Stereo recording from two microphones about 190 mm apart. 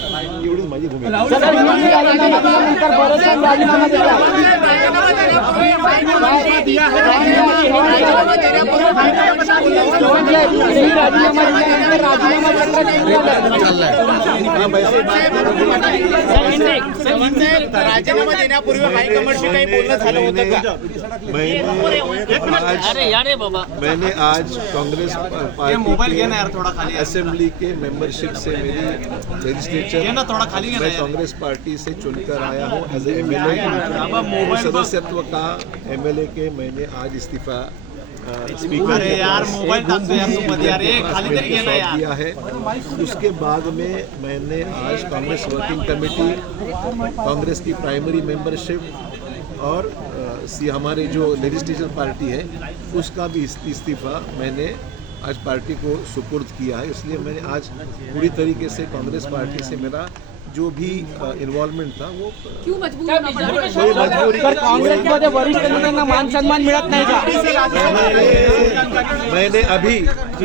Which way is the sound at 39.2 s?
10° right (ahead or behind).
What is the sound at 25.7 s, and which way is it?
Speech, 15° right (ahead or behind).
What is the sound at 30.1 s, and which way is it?
Speech, 5° right (ahead or behind).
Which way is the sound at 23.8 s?
45° right (ahead or behind).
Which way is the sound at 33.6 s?
5° right (ahead or behind).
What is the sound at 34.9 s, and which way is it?
Speech, 45° right (ahead or behind).